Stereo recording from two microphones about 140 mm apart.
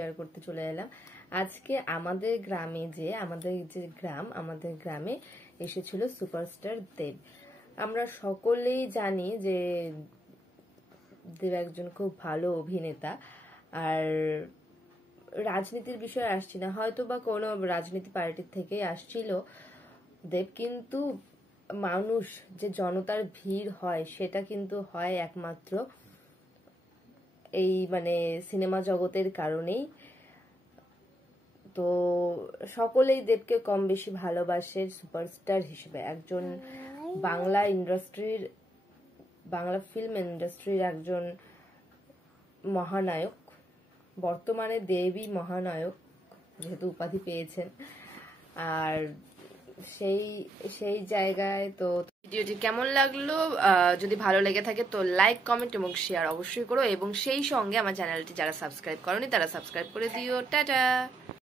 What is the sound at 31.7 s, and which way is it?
Speech, 15° left (ahead or behind).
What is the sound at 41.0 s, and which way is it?
Speech, 15° left (ahead or behind).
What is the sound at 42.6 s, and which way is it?
Speech, 15° left (ahead or behind).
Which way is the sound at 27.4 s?
15° left (ahead or behind).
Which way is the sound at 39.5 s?
15° left (ahead or behind).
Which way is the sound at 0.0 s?
15° left (ahead or behind).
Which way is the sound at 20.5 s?
15° left (ahead or behind).